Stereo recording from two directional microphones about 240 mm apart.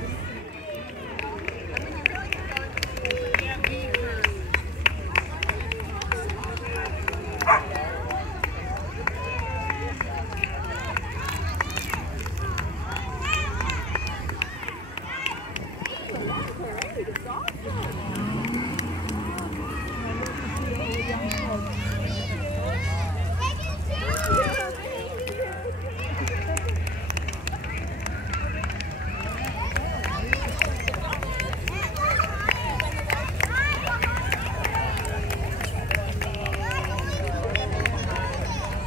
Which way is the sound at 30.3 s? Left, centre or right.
Left.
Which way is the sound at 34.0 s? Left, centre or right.
Left.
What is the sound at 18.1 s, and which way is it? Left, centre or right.
Run, left.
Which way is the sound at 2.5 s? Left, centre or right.
Left.